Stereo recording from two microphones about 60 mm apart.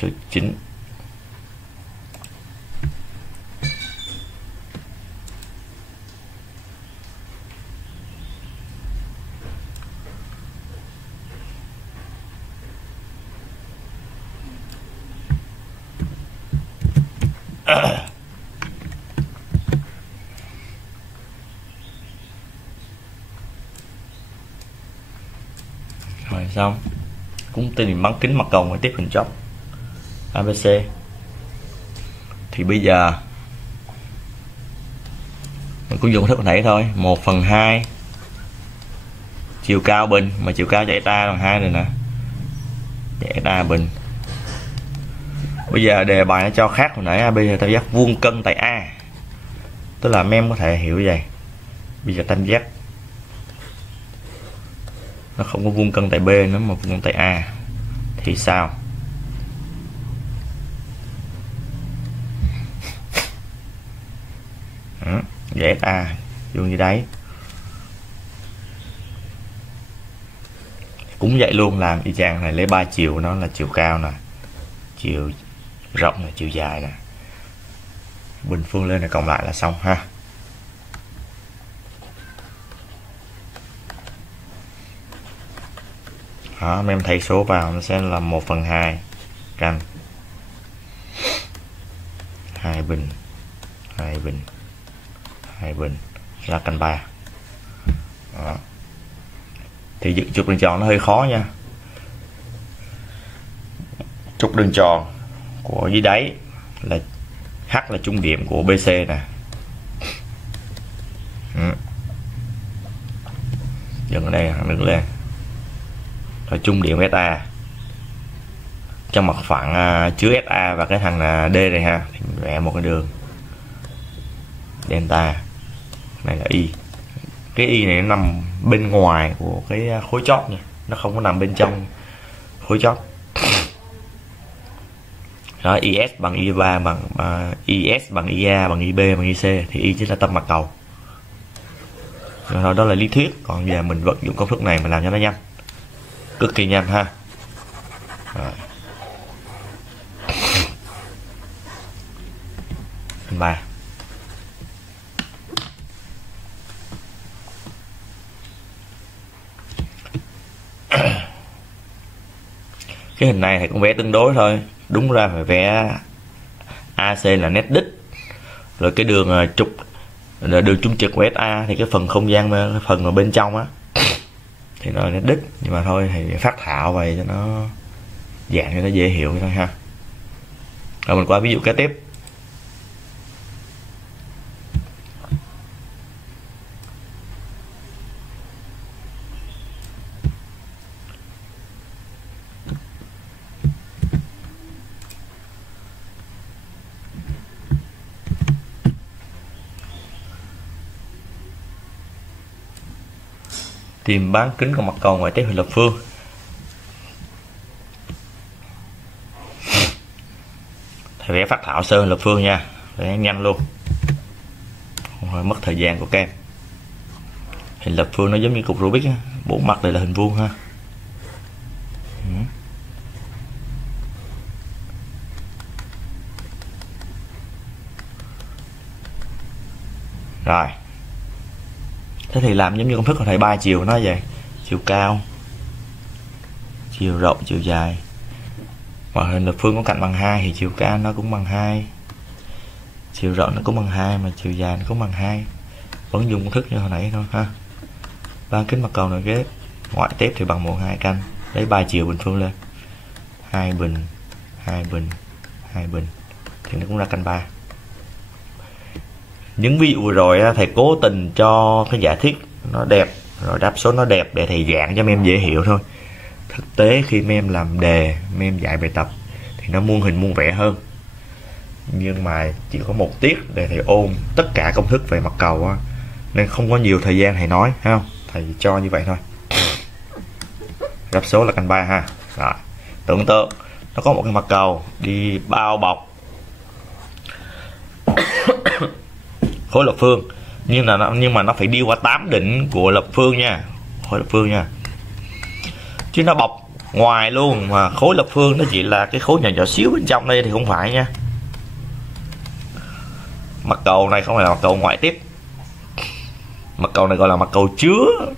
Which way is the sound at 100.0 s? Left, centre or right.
Centre.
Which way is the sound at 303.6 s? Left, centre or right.
Centre.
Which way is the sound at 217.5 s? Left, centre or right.
Centre.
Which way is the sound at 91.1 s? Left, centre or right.
Centre.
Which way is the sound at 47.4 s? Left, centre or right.
Centre.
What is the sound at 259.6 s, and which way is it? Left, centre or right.
Speech, centre.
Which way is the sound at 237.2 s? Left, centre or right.
Centre.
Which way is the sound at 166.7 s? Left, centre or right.
Centre.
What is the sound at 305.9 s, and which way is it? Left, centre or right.
Cat, centre.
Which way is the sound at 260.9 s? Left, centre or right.
Centre.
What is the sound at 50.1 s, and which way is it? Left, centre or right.
Speech, centre.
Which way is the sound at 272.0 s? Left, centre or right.
Centre.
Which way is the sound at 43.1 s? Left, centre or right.
Centre.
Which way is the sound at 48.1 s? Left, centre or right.
Centre.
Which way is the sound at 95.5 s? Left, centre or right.
Centre.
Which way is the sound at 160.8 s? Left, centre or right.
Centre.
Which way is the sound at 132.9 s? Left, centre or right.
Centre.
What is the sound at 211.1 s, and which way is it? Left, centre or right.
A man's voice, centre.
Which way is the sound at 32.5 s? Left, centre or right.
Centre.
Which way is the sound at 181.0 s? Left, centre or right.
Centre.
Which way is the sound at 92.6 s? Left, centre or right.
Centre.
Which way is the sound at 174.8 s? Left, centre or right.
Centre.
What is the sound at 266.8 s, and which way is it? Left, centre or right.
Speech, centre.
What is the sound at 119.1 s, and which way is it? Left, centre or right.
Speech, centre.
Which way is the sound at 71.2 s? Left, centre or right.
Centre.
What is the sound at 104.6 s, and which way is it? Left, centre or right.
Speech, centre.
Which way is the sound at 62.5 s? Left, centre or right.
Centre.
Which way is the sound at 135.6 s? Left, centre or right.
Centre.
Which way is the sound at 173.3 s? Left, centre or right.
Centre.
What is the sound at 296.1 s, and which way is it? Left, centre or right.
Speech, centre.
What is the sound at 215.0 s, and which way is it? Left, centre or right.
Speech, centre.